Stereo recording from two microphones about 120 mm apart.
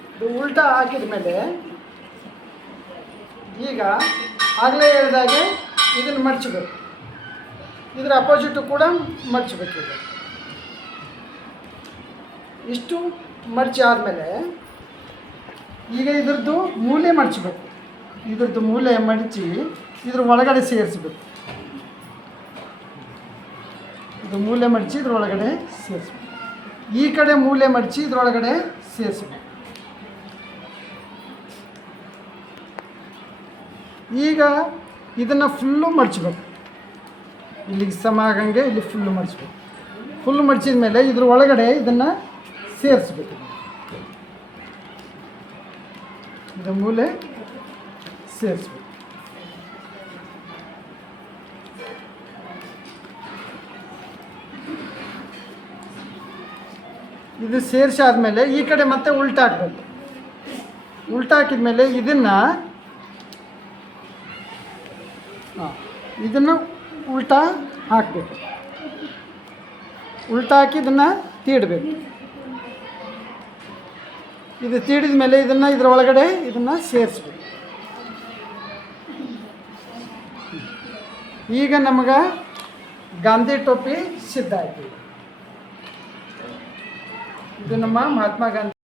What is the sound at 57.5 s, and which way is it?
A woman's voice, centre (ahead or behind).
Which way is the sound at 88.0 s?
Centre (ahead or behind).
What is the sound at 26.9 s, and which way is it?
A man's voice, 5° right (ahead or behind).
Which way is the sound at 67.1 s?
Centre (ahead or behind).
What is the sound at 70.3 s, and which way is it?
A woman's voice, centre (ahead or behind).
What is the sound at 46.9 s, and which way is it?
A woman's voice, 5° left (ahead or behind).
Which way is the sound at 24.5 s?
Centre (ahead or behind).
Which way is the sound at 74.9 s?
Centre (ahead or behind).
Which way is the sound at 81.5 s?
Centre (ahead or behind).